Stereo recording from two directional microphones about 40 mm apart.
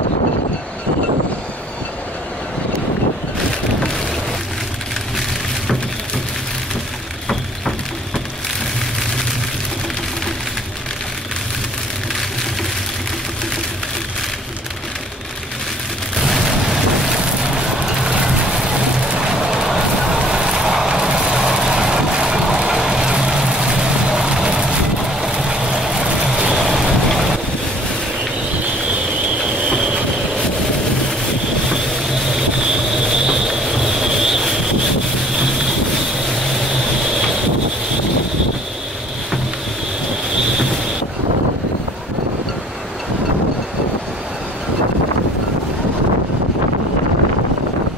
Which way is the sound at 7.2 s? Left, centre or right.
Centre.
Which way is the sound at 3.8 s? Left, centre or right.
Centre.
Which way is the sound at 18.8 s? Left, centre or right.
Right.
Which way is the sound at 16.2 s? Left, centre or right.
Centre.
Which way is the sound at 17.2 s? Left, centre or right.
Centre.